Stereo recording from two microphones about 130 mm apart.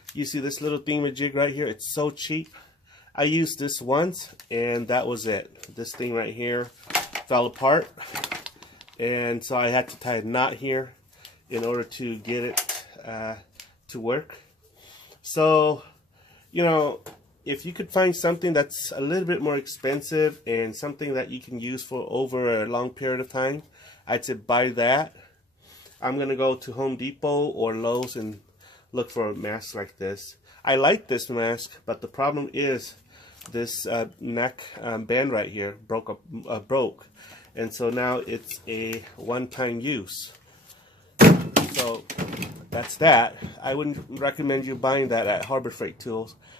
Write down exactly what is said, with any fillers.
You see this little thingamajig right here? It's so cheap. I used this once and that was it. This thing right here fell apart, and so I had to tie a knot here in order to get it uh, to work. So, you know, if you could find something that's a little bit more expensive and something that you can use for over a long period of time, I'd say buy that. I'm gonna go to Home Depot or Lowe's and look for a mask like this. I like this mask, but the problem is this uh, neck um, band right here broke up, uh, broke, and so now it's a one-time use. So that's that. I wouldn't recommend you buying that at Harbor Freight Tools.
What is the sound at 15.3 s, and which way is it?
Speech, 30° left (ahead or behind).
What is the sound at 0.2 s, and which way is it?
Speech, 35° left (ahead or behind).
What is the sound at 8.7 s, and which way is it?
Speech, 35° left (ahead or behind).